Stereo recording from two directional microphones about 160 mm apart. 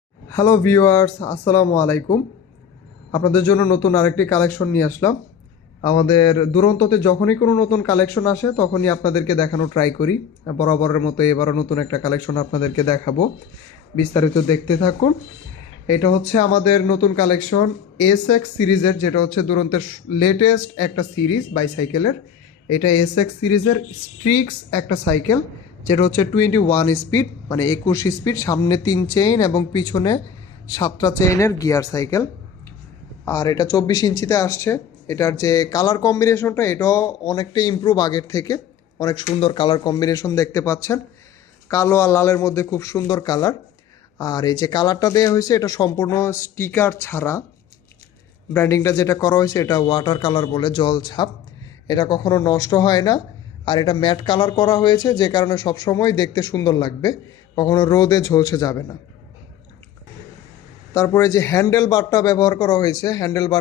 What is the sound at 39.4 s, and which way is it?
A man's voice, 35° left (ahead or behind).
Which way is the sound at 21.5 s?
30° left (ahead or behind).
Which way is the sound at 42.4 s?
20° left (ahead or behind).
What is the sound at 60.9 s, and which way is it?
Speech, 20° left (ahead or behind).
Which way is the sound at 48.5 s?
15° left (ahead or behind).